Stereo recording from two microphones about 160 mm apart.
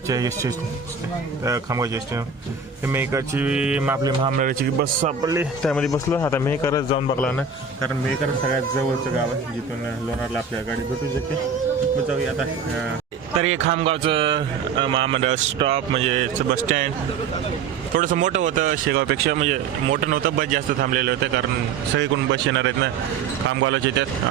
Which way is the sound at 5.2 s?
20° right (ahead or behind).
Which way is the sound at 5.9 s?
15° left (ahead or behind).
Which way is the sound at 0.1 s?
20° right (ahead or behind).